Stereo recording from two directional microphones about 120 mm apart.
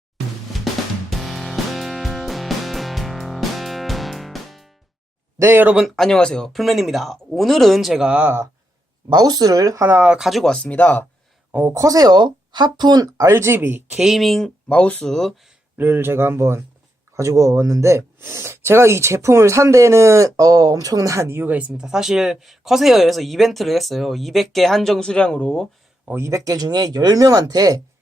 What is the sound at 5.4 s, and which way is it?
Speech, 15° right (ahead or behind).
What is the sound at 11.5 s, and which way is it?
Speech, 20° right (ahead or behind).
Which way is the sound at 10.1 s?
5° right (ahead or behind).